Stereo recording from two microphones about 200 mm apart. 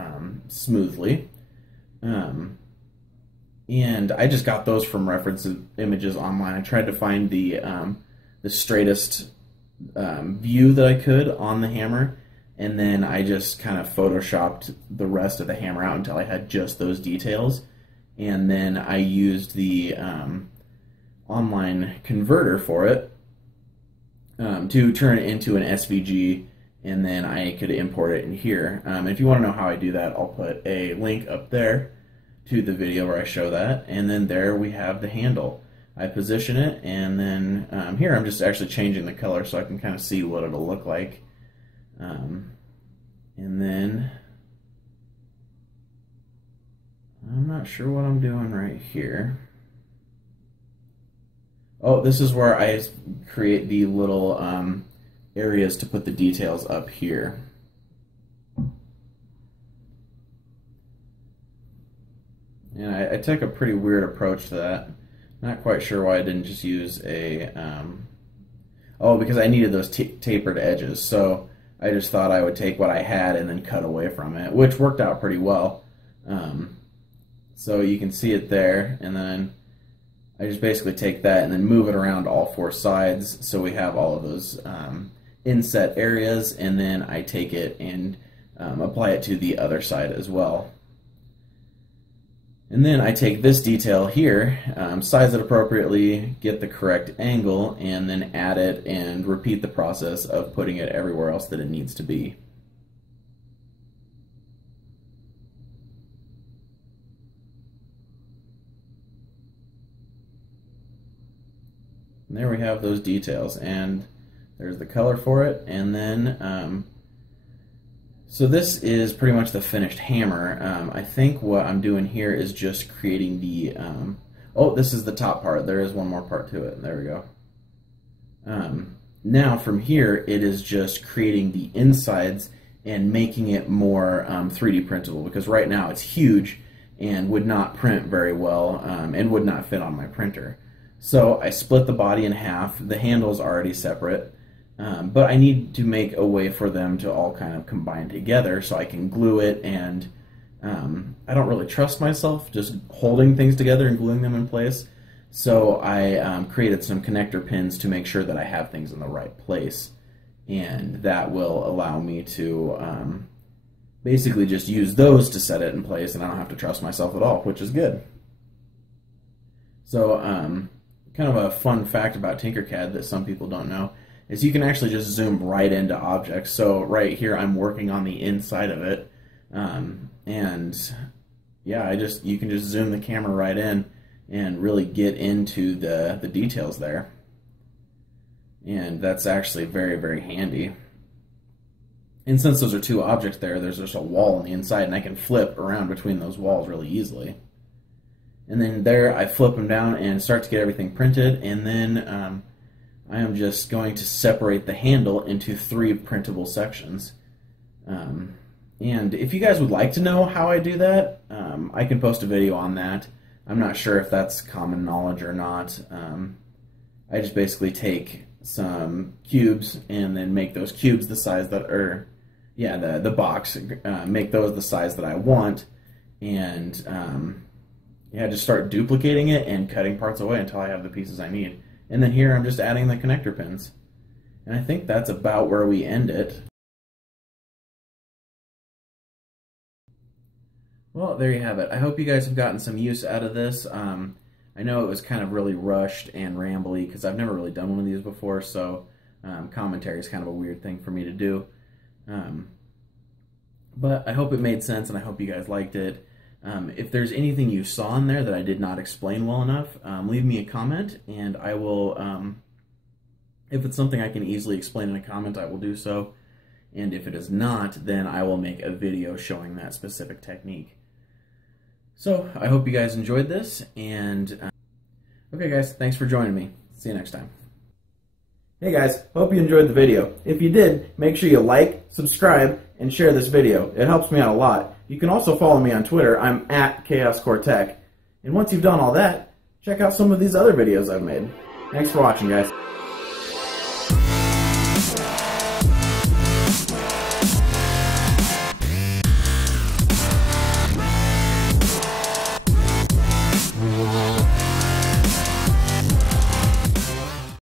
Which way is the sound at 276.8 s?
15° right (ahead or behind).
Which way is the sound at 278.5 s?
10° right (ahead or behind).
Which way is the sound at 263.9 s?
15° right (ahead or behind).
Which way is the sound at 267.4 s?
15° right (ahead or behind).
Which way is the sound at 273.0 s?
Centre (ahead or behind).